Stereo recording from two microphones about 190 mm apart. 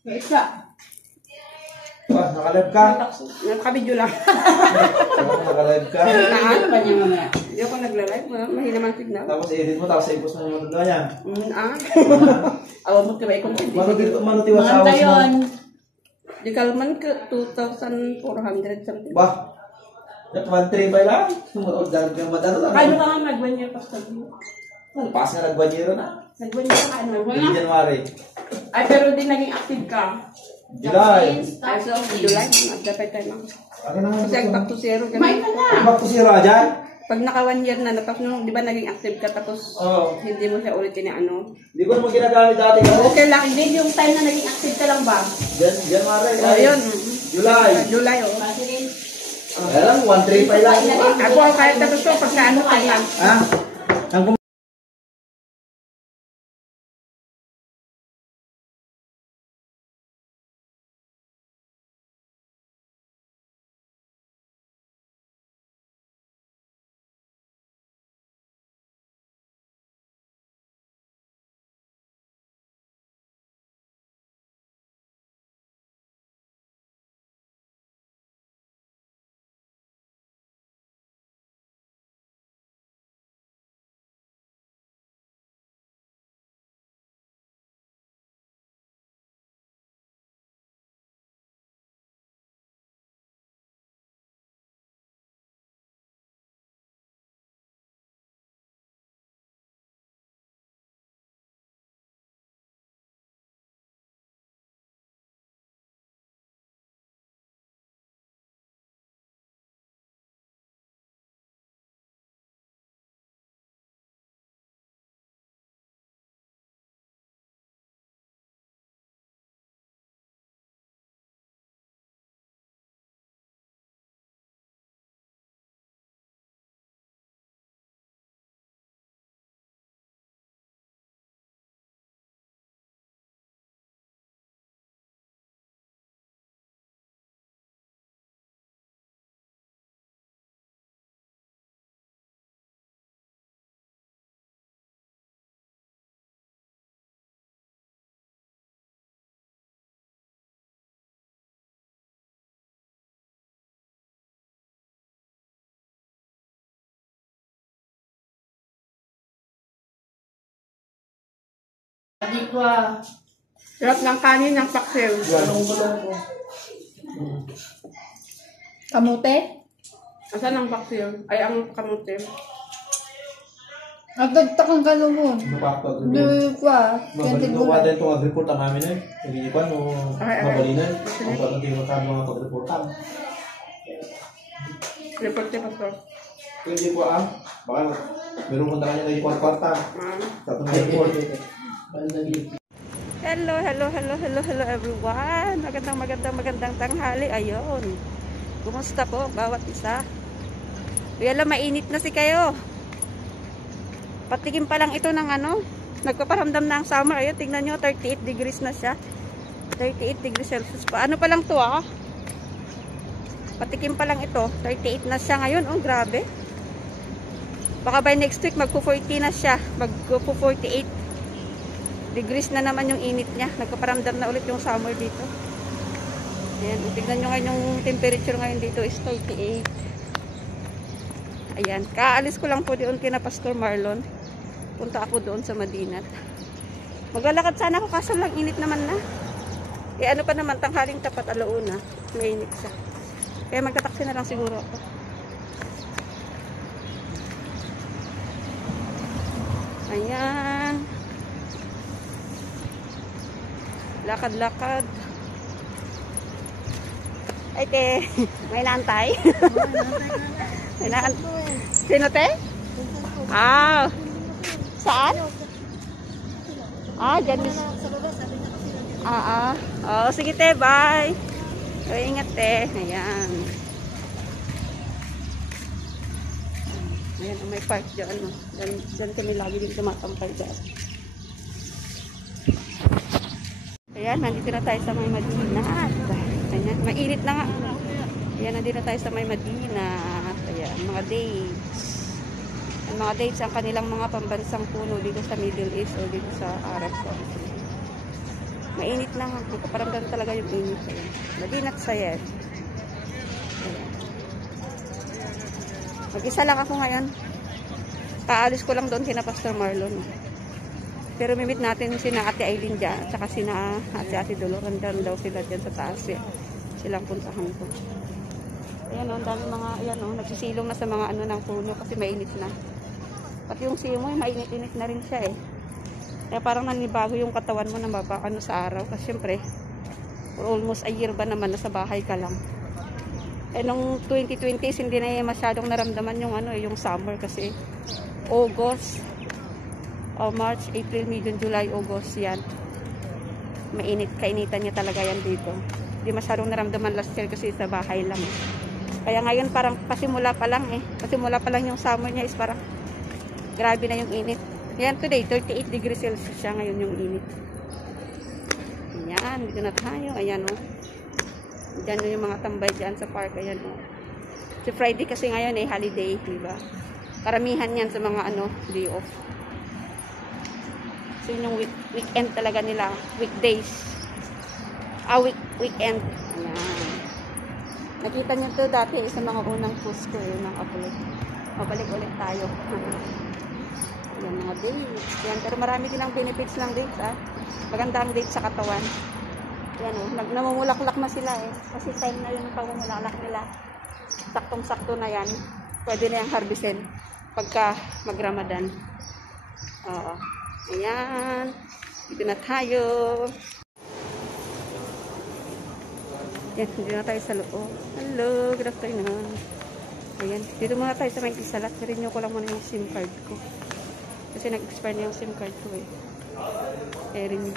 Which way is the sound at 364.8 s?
Centre (ahead or behind).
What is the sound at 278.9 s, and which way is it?
Speech, 25° left (ahead or behind).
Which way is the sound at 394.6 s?
10° right (ahead or behind).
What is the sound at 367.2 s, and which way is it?
Speech, centre (ahead or behind).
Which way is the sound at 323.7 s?
10° right (ahead or behind).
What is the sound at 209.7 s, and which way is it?
Speech, 10° left (ahead or behind).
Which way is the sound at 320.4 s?
5° right (ahead or behind).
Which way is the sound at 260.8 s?
5° left (ahead or behind).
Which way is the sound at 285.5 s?
10° left (ahead or behind).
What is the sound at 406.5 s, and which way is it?
Speech, 5° left (ahead or behind).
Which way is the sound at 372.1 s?
Centre (ahead or behind).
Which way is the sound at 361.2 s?
15° left (ahead or behind).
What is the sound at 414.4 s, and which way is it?
Speech, 5° left (ahead or behind).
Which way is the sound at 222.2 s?
Centre (ahead or behind).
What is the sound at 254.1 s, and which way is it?
Speech, 5° left (ahead or behind).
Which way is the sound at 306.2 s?
20° left (ahead or behind).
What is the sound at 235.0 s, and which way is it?
Speech, 5° left (ahead or behind).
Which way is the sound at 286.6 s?
Centre (ahead or behind).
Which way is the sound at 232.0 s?
5° left (ahead or behind).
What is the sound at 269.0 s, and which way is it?
Speech, 10° right (ahead or behind).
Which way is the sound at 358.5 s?
15° left (ahead or behind).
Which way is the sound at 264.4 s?
Centre (ahead or behind).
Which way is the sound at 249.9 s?
5° left (ahead or behind).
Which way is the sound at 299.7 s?
10° left (ahead or behind).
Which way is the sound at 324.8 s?
10° right (ahead or behind).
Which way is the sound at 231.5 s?
5° left (ahead or behind).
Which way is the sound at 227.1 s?
5° left (ahead or behind).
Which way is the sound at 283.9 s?
Centre (ahead or behind).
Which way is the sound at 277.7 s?
10° left (ahead or behind).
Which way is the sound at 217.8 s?
5° left (ahead or behind).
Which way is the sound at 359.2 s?
Centre (ahead or behind).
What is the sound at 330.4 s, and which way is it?
Speech, 10° left (ahead or behind).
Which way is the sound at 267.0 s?
Centre (ahead or behind).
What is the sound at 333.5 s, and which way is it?
Speech, 5° left (ahead or behind).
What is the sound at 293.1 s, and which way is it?
Speech, centre (ahead or behind).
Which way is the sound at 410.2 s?
10° left (ahead or behind).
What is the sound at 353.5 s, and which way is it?
Speech, 5° left (ahead or behind).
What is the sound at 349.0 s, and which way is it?
Speech, 10° left (ahead or behind).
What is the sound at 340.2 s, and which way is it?
Speech, 5° left (ahead or behind).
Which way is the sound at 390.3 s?
15° right (ahead or behind).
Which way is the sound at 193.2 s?
5° left (ahead or behind).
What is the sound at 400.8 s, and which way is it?
Speech, centre (ahead or behind).